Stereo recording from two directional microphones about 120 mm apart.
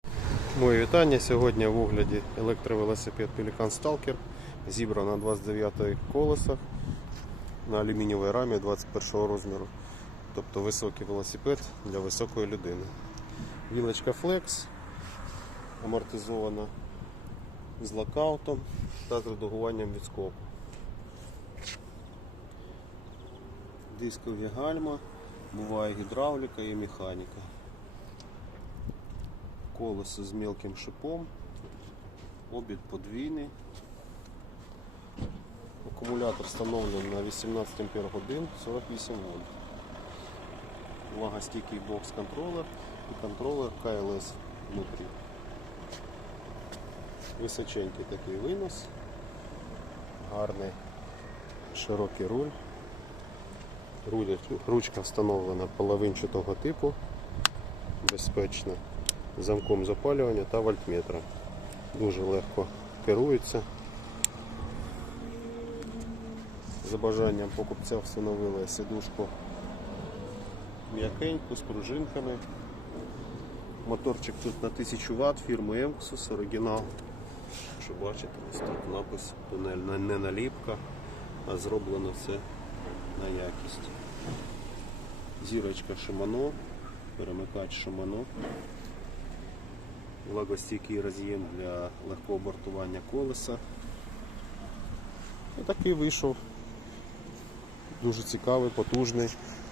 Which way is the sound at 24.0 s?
40° left (ahead or behind).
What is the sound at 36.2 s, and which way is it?
Speech, 40° left (ahead or behind).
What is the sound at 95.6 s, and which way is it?
Speech, 35° left (ahead or behind).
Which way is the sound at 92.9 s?
30° left (ahead or behind).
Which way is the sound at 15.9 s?
25° left (ahead or behind).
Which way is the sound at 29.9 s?
30° left (ahead or behind).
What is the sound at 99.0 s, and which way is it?
Speech, 25° left (ahead or behind).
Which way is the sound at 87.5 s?
45° left (ahead or behind).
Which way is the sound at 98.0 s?
30° left (ahead or behind).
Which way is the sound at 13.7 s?
25° left (ahead or behind).